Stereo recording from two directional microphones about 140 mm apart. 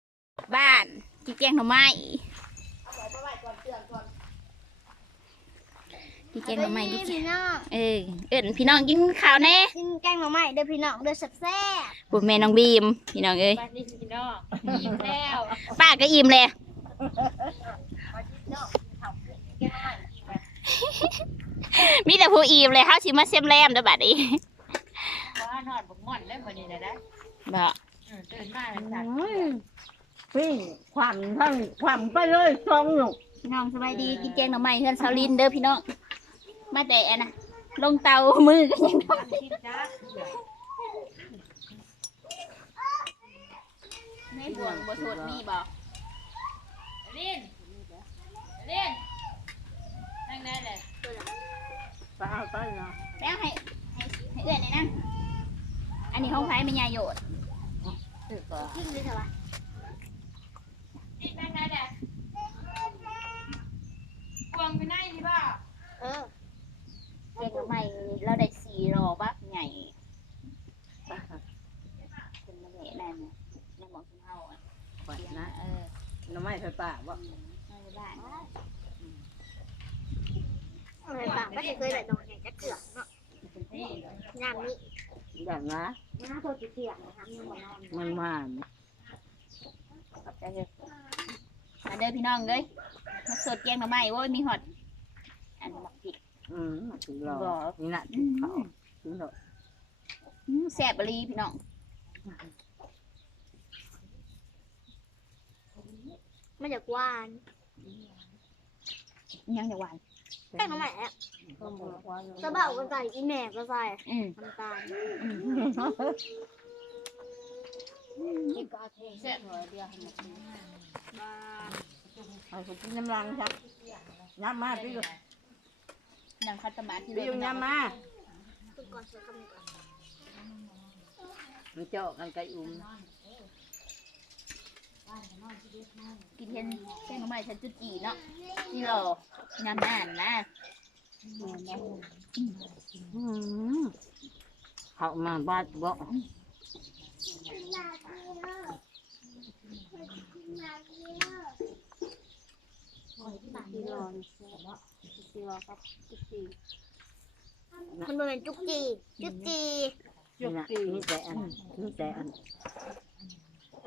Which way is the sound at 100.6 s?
20° left (ahead or behind).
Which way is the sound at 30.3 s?
20° right (ahead or behind).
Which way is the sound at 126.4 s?
25° left (ahead or behind).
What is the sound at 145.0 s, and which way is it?
Speech, 5° right (ahead or behind).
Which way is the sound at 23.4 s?
Centre (ahead or behind).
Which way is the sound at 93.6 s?
20° left (ahead or behind).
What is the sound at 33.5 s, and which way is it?
A woman's voice, 20° left (ahead or behind).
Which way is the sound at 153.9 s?
15° left (ahead or behind).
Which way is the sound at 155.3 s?
15° left (ahead or behind).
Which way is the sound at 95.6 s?
20° left (ahead or behind).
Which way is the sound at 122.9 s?
25° right (ahead or behind).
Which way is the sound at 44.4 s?
20° left (ahead or behind).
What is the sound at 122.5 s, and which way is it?
Speech, 15° right (ahead or behind).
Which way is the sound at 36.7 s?
25° left (ahead or behind).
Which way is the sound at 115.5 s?
20° right (ahead or behind).